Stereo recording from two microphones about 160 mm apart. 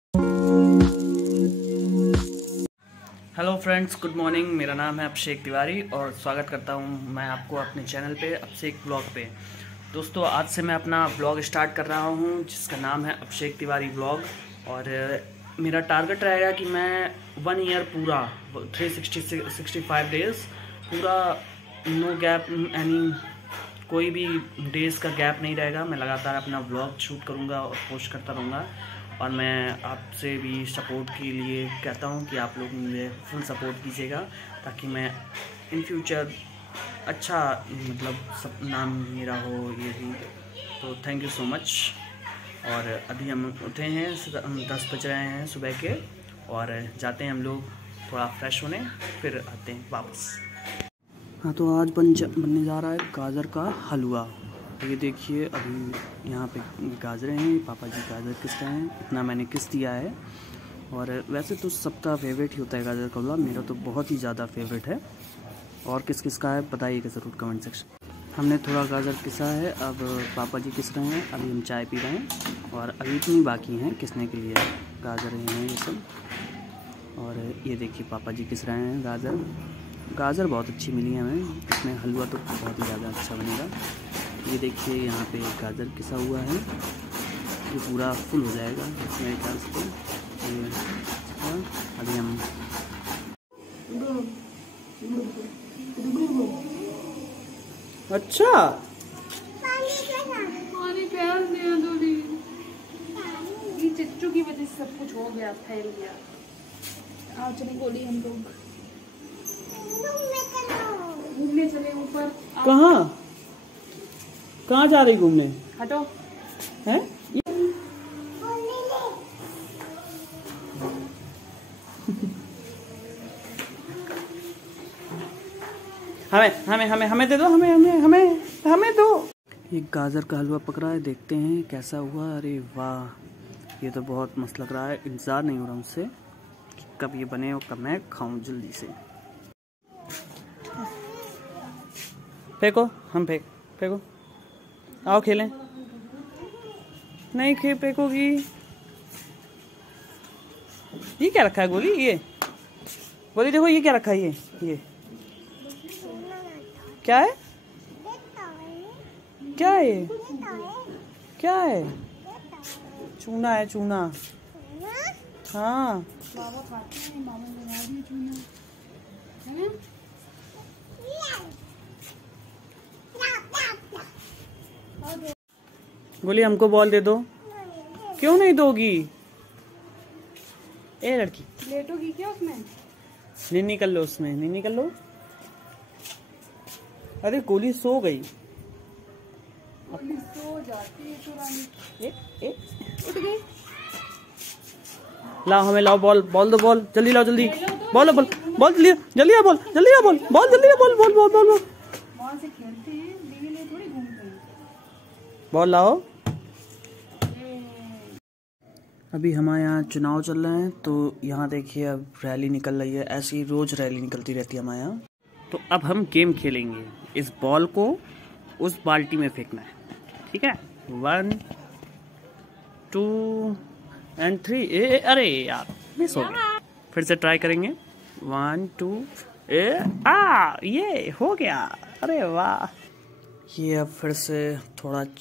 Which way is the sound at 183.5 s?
5° right (ahead or behind).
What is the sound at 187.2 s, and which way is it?
Speech, 20° right (ahead or behind).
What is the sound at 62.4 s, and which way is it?
Speech, 20° left (ahead or behind).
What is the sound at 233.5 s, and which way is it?
Speech, 20° left (ahead or behind).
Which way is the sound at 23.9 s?
Centre (ahead or behind).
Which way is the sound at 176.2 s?
20° right (ahead or behind).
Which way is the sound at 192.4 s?
20° right (ahead or behind).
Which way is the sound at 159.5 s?
Centre (ahead or behind).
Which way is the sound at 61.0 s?
5° left (ahead or behind).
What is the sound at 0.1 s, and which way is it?
Music, centre (ahead or behind).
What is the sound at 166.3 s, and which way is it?
Speech, 20° right (ahead or behind).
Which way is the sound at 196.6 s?
20° right (ahead or behind).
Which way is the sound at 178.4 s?
20° right (ahead or behind).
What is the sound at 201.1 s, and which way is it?
Music, 20° right (ahead or behind).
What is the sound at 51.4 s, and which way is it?
Speech, 20° left (ahead or behind).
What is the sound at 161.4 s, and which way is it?
Speech, 20° right (ahead or behind).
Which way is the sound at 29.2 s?
Centre (ahead or behind).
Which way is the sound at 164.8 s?
20° right (ahead or behind).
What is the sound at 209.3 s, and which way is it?
Speech, 15° left (ahead or behind).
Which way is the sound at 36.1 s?
Centre (ahead or behind).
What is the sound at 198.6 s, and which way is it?
Speech, centre (ahead or behind).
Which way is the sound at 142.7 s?
15° right (ahead or behind).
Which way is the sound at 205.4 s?
10° right (ahead or behind).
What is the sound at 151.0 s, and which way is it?
Speech, 5° right (ahead or behind).